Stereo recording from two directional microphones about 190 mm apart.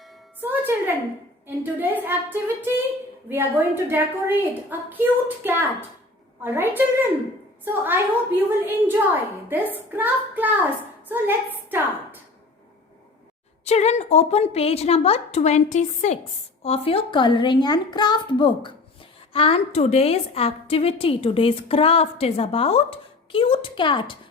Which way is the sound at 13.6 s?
35° left (ahead or behind).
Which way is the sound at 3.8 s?
10° right (ahead or behind).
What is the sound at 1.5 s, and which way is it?
A woman's voice, 10° right (ahead or behind).